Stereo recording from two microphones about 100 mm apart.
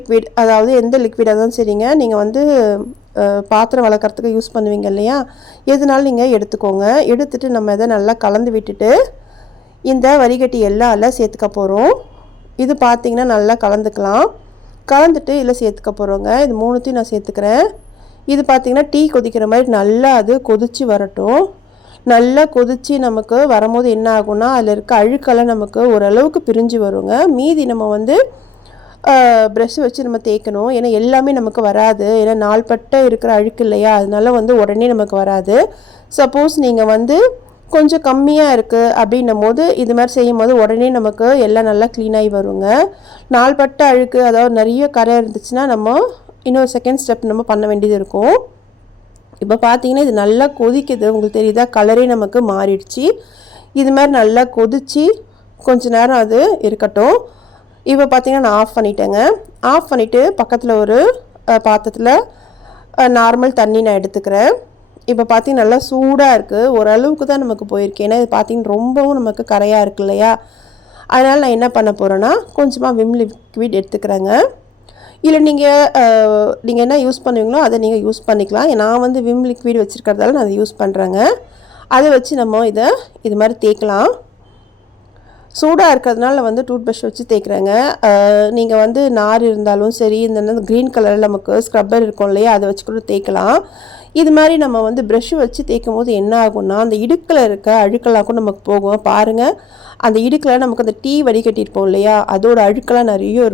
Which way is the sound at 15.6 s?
50° left (ahead or behind).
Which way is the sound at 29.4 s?
40° left (ahead or behind).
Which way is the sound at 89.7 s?
40° left (ahead or behind).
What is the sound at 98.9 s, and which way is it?
A woman's voice, 55° left (ahead or behind).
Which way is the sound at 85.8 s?
50° left (ahead or behind).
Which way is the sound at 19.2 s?
40° left (ahead or behind).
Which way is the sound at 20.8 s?
35° left (ahead or behind).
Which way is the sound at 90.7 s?
55° left (ahead or behind).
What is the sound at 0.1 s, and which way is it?
Speech, 35° left (ahead or behind).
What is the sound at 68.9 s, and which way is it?
Speech, 35° left (ahead or behind).